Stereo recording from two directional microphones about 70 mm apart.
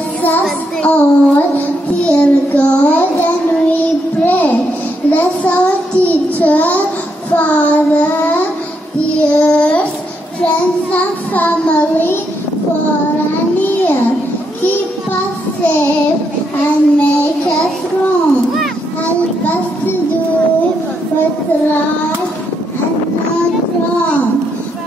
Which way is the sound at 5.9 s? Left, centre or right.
Left.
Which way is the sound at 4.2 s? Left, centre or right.
Left.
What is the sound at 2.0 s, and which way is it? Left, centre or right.
Child singing, centre.